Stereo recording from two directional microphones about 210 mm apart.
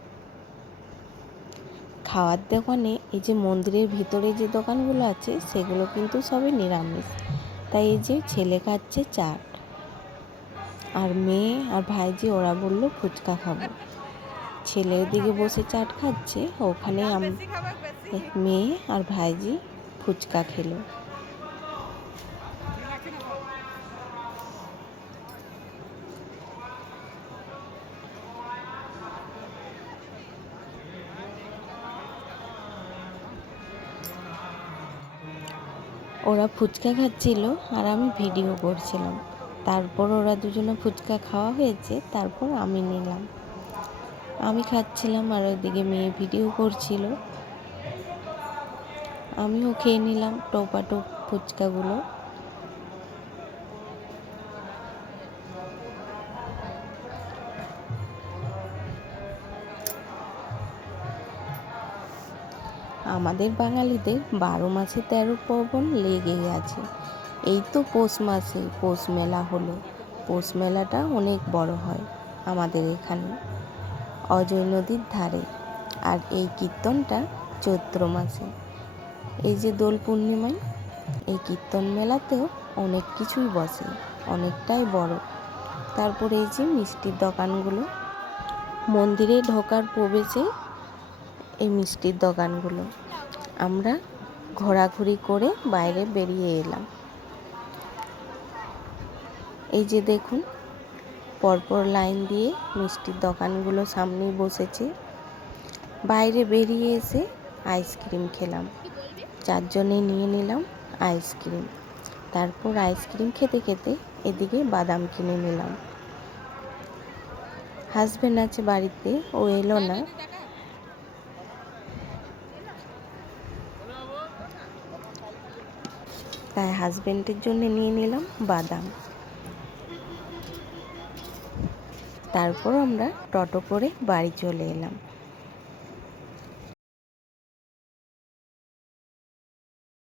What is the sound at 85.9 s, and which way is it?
Speech, 15° left (ahead or behind).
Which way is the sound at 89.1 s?
20° left (ahead or behind).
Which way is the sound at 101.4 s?
20° left (ahead or behind).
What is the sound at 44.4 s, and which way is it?
Speech, 25° left (ahead or behind).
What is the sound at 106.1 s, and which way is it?
A woman's voice, 15° left (ahead or behind).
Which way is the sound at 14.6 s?
25° left (ahead or behind).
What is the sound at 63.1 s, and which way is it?
A woman's voice, 20° left (ahead or behind).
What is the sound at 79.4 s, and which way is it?
Speech, 15° left (ahead or behind).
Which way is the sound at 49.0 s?
25° left (ahead or behind).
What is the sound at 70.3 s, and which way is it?
Speech, 15° left (ahead or behind).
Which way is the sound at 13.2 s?
25° left (ahead or behind).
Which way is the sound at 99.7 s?
15° left (ahead or behind).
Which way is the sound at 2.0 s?
25° left (ahead or behind).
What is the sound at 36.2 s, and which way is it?
Speech, 25° left (ahead or behind).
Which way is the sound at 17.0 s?
10° right (ahead or behind).